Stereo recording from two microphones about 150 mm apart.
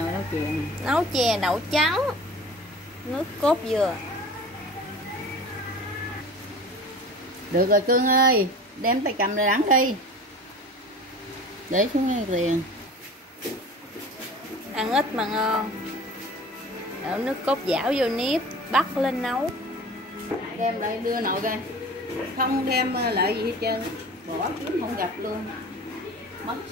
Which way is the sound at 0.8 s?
Centre (ahead or behind).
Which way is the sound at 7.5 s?
80° right.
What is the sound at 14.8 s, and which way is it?
Speech, 5° right (ahead or behind).